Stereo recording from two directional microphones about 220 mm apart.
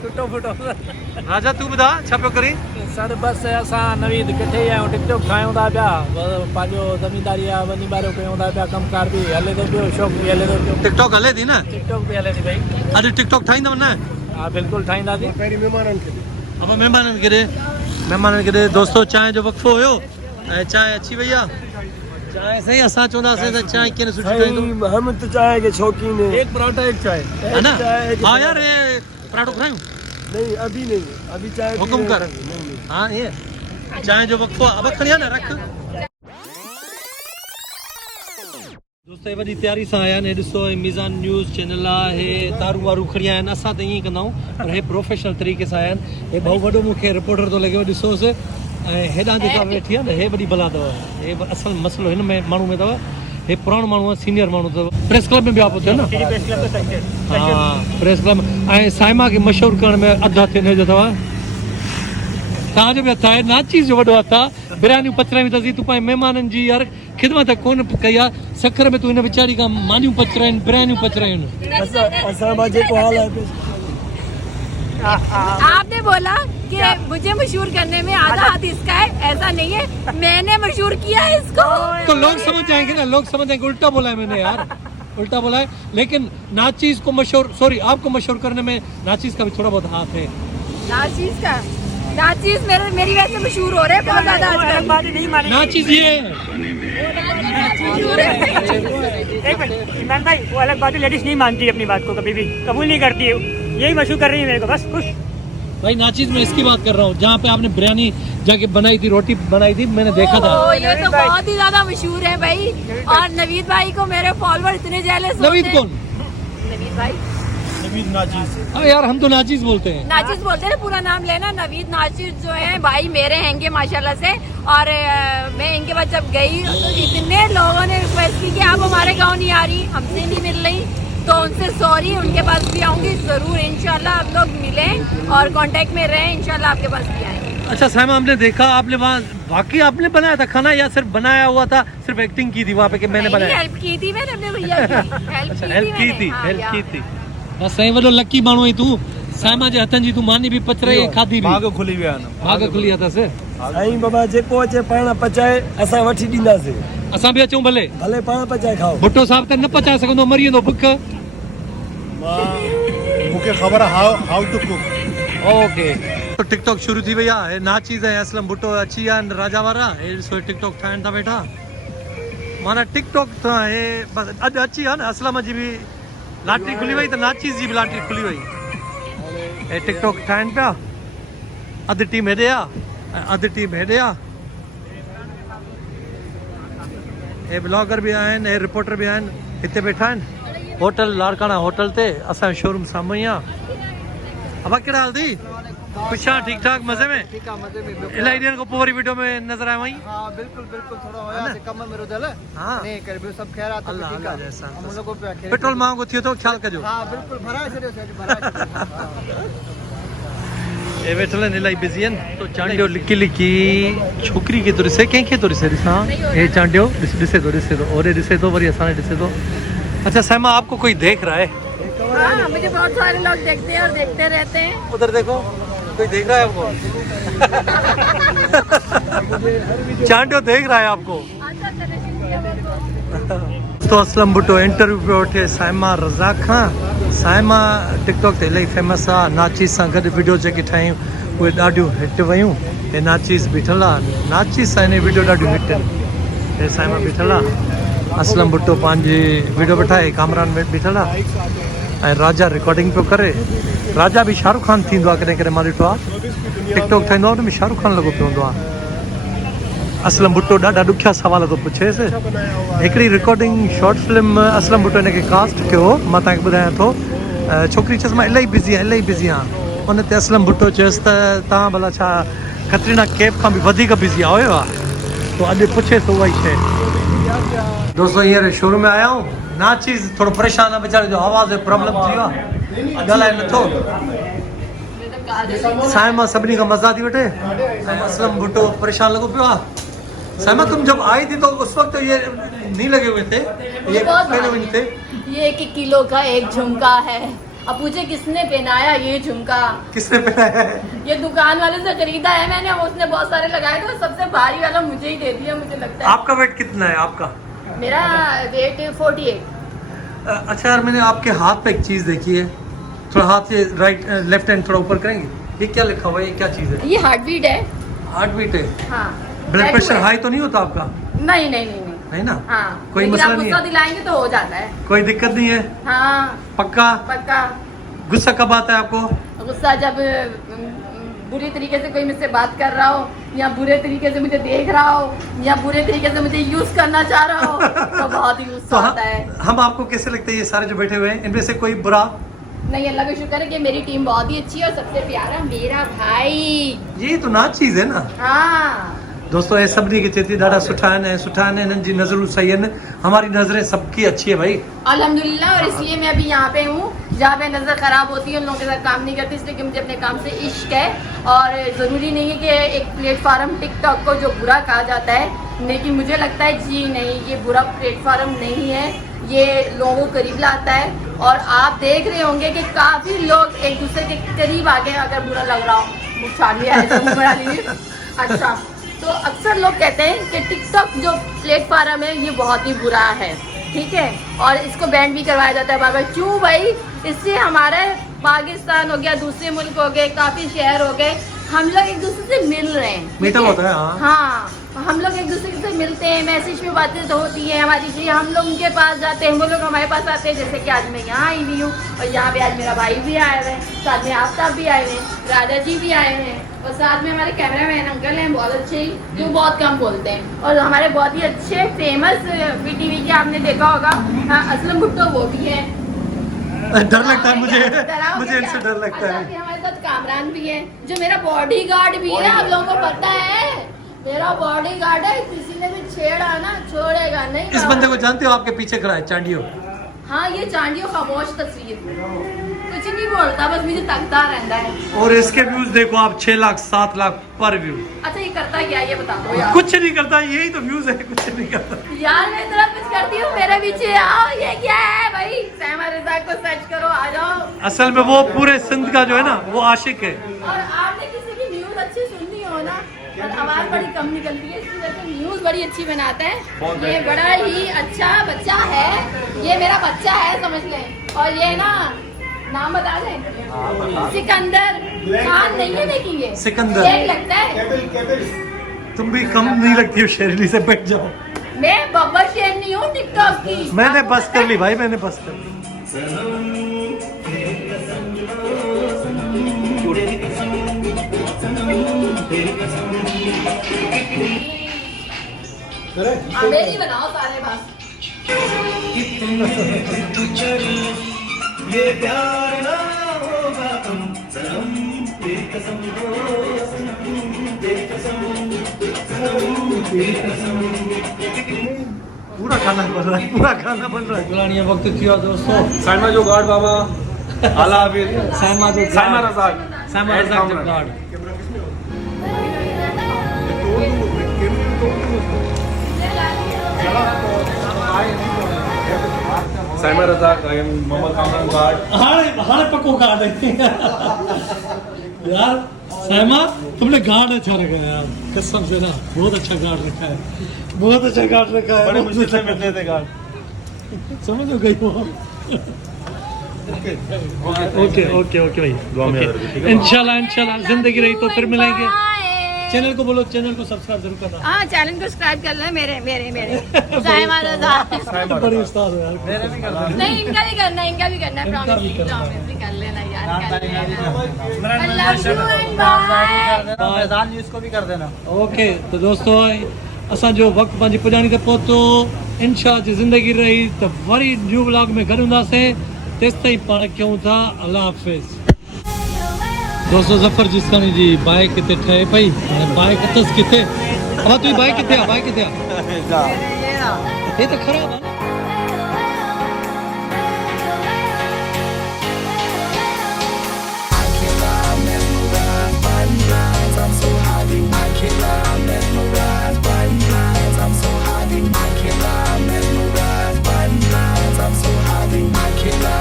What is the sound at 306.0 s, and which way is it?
A man's voice, 5° right (ahead or behind).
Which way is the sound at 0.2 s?
Centre (ahead or behind).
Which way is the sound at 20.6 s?
20° right (ahead or behind).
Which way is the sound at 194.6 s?
10° right (ahead or behind).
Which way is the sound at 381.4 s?
5° right (ahead or behind).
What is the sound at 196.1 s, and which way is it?
Speech, 5° right (ahead or behind).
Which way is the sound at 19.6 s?
80° right.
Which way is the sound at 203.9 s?
15° right (ahead or behind).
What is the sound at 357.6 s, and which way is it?
A woman's voice, 5° right (ahead or behind).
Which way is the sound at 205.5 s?
15° right (ahead or behind).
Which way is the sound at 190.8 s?
5° left (ahead or behind).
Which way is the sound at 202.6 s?
10° right (ahead or behind).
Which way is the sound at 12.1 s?
Centre (ahead or behind).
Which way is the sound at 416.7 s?
20° right (ahead or behind).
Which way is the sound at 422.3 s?
Centre (ahead or behind).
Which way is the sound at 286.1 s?
5° right (ahead or behind).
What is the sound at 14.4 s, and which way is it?
Speech, 5° right (ahead or behind).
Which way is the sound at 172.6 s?
15° right (ahead or behind).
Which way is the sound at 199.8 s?
Centre (ahead or behind).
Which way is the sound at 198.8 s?
20° right (ahead or behind).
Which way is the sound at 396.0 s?
5° right (ahead or behind).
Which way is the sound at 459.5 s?
20° right (ahead or behind).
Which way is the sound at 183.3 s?
15° right (ahead or behind).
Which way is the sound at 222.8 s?
10° right (ahead or behind).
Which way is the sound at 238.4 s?
10° right (ahead or behind).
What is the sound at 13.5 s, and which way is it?
Speech, 25° right (ahead or behind).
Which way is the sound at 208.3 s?
10° right (ahead or behind).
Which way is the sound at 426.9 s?
20° right (ahead or behind).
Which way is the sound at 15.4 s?
45° right (ahead or behind).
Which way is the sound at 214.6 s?
5° right (ahead or behind).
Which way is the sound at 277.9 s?
10° right (ahead or behind).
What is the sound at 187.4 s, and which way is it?
Speech, 15° right (ahead or behind).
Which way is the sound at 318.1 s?
15° right (ahead or behind).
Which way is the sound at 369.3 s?
5° right (ahead or behind).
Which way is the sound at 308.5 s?
5° right (ahead or behind).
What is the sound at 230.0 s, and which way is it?
Speech, 10° right (ahead or behind).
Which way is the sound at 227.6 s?
45° right (ahead or behind).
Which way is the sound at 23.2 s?
20° right (ahead or behind).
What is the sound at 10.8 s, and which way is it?
Speech, 25° right (ahead or behind).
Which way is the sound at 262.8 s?
10° right (ahead or behind).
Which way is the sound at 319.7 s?
10° right (ahead or behind).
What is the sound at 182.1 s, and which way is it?
A man's voice, centre (ahead or behind).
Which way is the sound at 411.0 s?
Centre (ahead or behind).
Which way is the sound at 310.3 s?
5° right (ahead or behind).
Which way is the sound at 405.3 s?
25° right (ahead or behind).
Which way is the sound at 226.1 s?
5° right (ahead or behind).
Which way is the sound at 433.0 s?
Centre (ahead or behind).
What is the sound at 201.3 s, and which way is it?
Speech, centre (ahead or behind).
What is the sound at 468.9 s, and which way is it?
A man's voice, 10° right (ahead or behind).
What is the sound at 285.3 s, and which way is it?
A man's voice, centre (ahead or behind).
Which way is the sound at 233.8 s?
10° right (ahead or behind).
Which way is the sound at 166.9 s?
20° right (ahead or behind).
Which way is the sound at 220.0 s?
10° right (ahead or behind).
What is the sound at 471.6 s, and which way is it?
A woman's voice, 5° right (ahead or behind).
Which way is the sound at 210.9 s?
Centre (ahead or behind).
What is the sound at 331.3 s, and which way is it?
A woman's voice, 5° right (ahead or behind).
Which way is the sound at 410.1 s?
15° right (ahead or behind).